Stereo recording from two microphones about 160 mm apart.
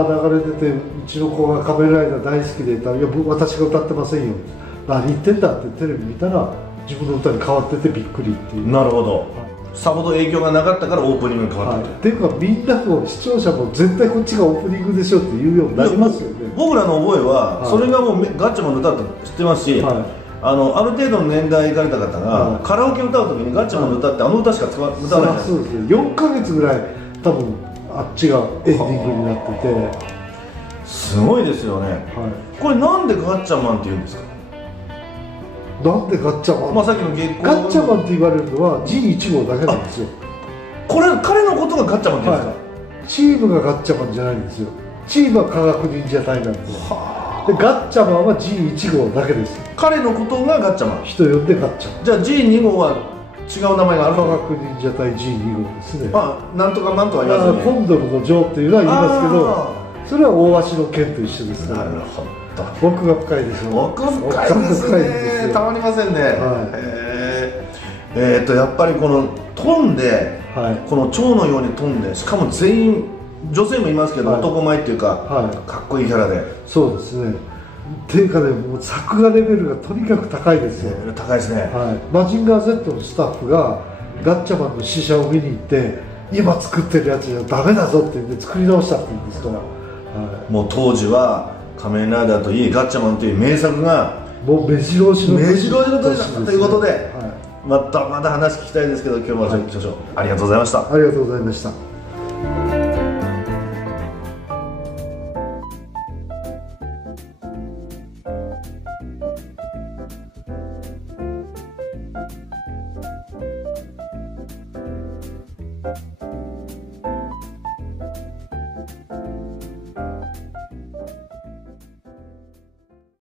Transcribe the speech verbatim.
流れてて、うちの子が仮面ライダー大好きでいたら「いや私が歌ってませんよ」何言ってんだってテレビ見たら自分の歌に変わっててびっくりっていう。なるほど、はい、さほど影響がなかったからオープニングが変わったっていうか、みんなも視聴者も絶対こっちがオープニングでしょって言うようになりますよね。僕らの覚えは、はい、それがもうガッチャマンの歌だと知ってますし、はい、あのある程度の年代行かれた方が、はい、カラオケ歌う時にガッチャマンの歌ってあの歌しか使わ歌わない。そうですね、よんかげつぐらい多分あっちがエンディングになっててすごいですよね、はい、これなんでガッチャマンって言うんですか？なんでガッチャマン、まあ、さっきの月光ガッチャマンって言われるのは ジーいち 号だけなんですよ。これ彼のことがガッチャマンって言うんですか？はい、チームがガッチャマンじゃないんですよ。チームは科学忍者隊なんですよ。でガッチャマンは ジーいち 号だけです。彼のことがガッチャマン、人呼んでガッチャマン。じゃあ ジーに 号は違う名前がある。科学忍者隊 ジーに 号ですね。あ、なんとかなんとか言わずにコンドルのジョーっていうのは言いますけど、それは大鷲の剣と一緒ですから。なるほど。奥が深いですよ。奥深いですね。たまりませんね。えっとやっぱりこの飛んで、この蝶のように飛んで、しかも全員女性もいますけど男前っていうかかっこいいキャラで。そうですね。っていうかね、もう作画レベルがとにかく高いですよ。高いですね。マジンガー Z のスタッフがガッチャマンの試写を見に行って、今作ってるやつじゃダメだぞって言って作り直したって言うんですから。もう当時は仮面ライダーといいガッチャマンという名作がもう目白押しの目白押しの年だったということで、はい、またまた話聞きたいですけど、今日は少々ありがとうございました。ありがとうございました。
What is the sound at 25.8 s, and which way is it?
A man's voice, 15° right (ahead or behind).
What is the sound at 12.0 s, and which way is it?
A man's voice, 10° right (ahead or behind).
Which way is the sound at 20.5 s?
20° left (ahead or behind).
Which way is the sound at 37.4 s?
10° right (ahead or behind).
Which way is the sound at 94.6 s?
10° right (ahead or behind).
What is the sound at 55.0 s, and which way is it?
Speech, 10° right (ahead or behind).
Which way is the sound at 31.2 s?
20° left (ahead or behind).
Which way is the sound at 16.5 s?
20° left (ahead or behind).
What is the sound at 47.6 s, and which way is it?
Speech, 10° right (ahead or behind).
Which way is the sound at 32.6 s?
20° left (ahead or behind).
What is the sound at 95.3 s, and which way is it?
A man's voice, 20° left (ahead or behind).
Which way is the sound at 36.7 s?
20° left (ahead or behind).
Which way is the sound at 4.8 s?
10° right (ahead or behind).